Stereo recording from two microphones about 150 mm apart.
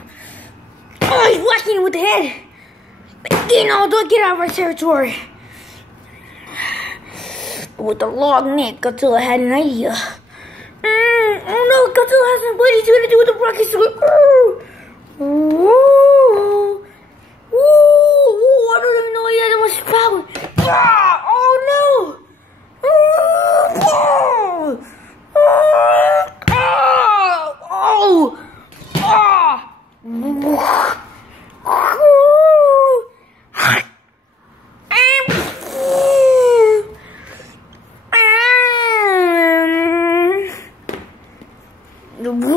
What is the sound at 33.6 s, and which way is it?
Sneeze, 10° left (ahead or behind).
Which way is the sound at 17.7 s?
30° left (ahead or behind).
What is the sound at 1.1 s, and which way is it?
A woman's voice, centre (ahead or behind).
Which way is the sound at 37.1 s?
10° right (ahead or behind).